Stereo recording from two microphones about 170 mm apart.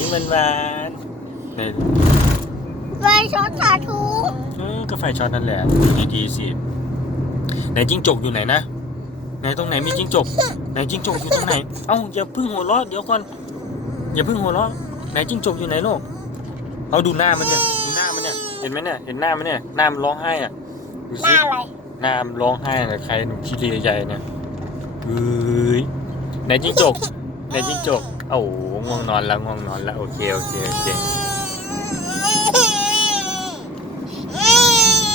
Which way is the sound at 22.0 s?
25° left (ahead or behind).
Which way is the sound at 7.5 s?
45° left (ahead or behind).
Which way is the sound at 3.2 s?
30° right (ahead or behind).